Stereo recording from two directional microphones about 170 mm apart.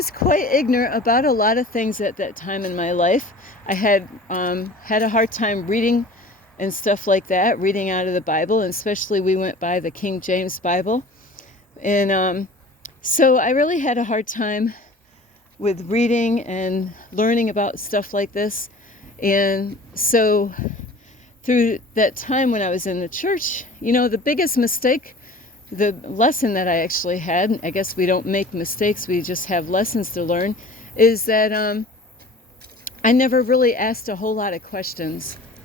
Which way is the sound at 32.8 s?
55° left (ahead or behind).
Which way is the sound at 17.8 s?
55° left (ahead or behind).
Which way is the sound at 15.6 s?
40° left (ahead or behind).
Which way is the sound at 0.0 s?
55° left (ahead or behind).